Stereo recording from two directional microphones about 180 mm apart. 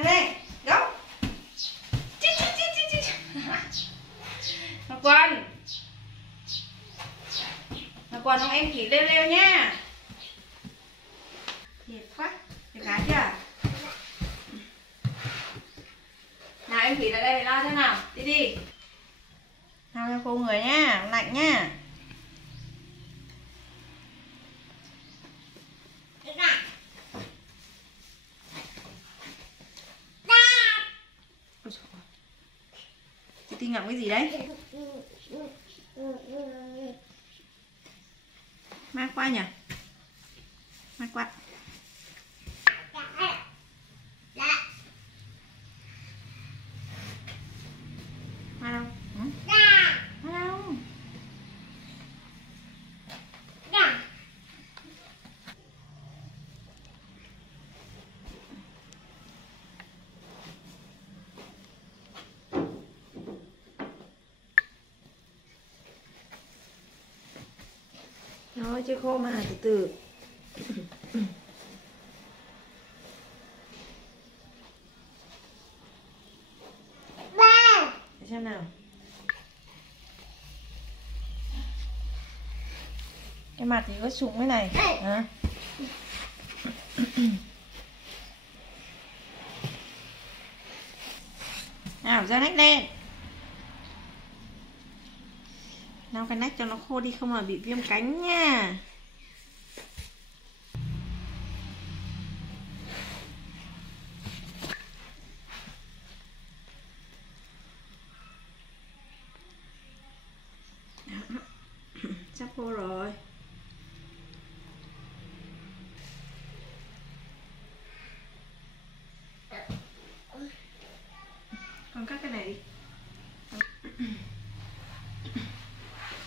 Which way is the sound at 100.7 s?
Centre (ahead or behind).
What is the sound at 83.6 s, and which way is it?
Speech, 20° right (ahead or behind).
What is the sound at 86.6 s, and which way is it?
Dog, 25° right (ahead or behind).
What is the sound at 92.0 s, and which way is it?
A child's voice, 20° right (ahead or behind).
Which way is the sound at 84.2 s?
20° right (ahead or behind).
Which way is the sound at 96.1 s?
15° right (ahead or behind).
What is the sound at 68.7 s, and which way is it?
Speech, 5° right (ahead or behind).